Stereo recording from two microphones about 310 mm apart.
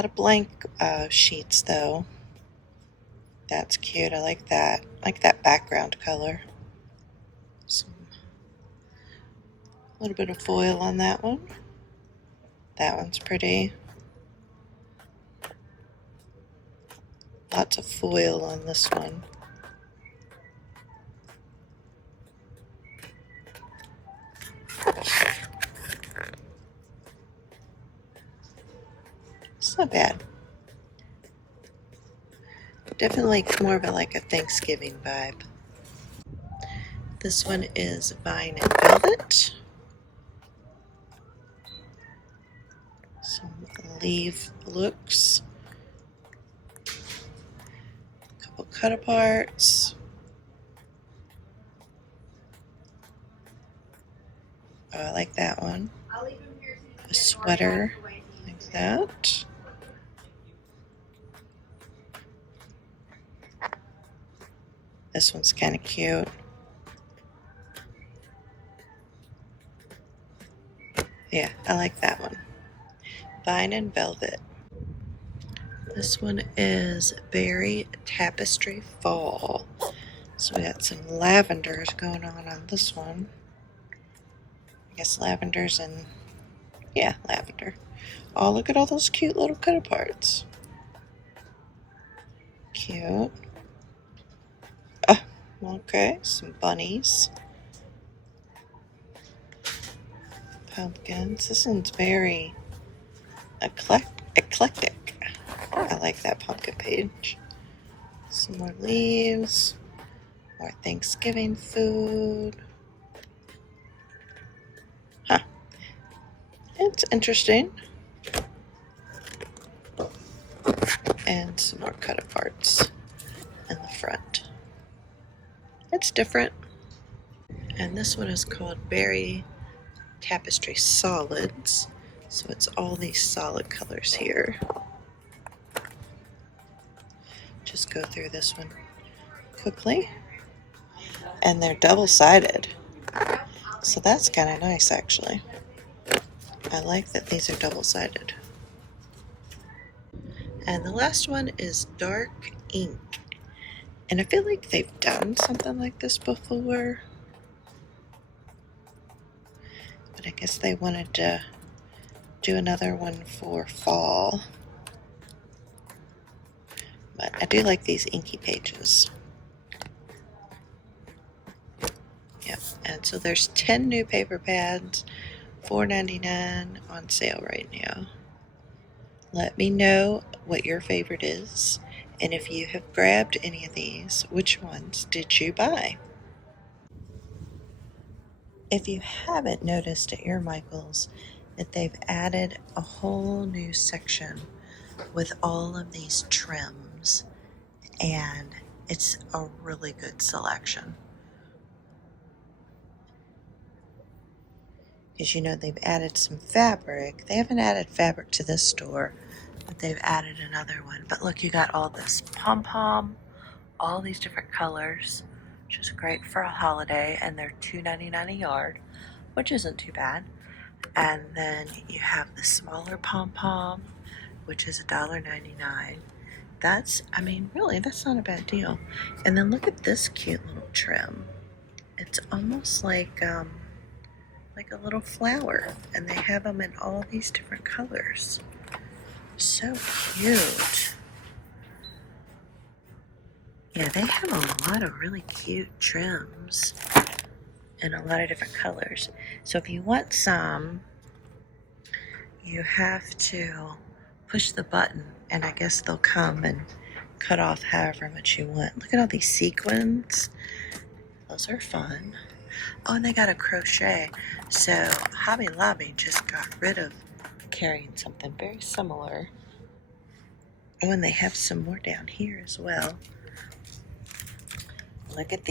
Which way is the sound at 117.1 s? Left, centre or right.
Centre.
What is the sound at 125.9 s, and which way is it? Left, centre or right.
Speech, centre.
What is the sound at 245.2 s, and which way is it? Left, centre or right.
Speech, centre.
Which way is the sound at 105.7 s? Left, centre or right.
Centre.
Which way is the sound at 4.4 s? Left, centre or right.
Left.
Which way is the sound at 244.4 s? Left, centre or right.
Centre.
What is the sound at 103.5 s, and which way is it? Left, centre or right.
Oink, centre.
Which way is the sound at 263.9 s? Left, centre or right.
Centre.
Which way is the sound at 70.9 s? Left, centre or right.
Centre.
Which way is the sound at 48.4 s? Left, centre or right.
Centre.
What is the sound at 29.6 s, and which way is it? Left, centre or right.
Speech, centre.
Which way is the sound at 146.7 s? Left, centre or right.
Centre.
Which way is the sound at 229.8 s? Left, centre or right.
Centre.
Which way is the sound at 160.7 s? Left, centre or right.
Centre.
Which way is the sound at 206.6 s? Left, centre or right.
Centre.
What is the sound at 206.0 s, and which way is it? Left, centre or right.
A woman's voice, centre.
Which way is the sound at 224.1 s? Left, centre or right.
Centre.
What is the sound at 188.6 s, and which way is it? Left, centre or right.
A woman's voice, centre.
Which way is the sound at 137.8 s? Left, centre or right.
Centre.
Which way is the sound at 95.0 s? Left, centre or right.
Centre.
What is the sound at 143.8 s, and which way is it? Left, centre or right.
Speech, centre.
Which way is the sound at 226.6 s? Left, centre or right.
Centre.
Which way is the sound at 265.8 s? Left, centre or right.
Centre.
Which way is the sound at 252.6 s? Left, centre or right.
Centre.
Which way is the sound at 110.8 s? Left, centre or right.
Centre.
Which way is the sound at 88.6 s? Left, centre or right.
Centre.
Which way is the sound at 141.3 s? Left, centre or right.
Centre.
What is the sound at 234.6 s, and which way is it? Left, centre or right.
Speech, centre.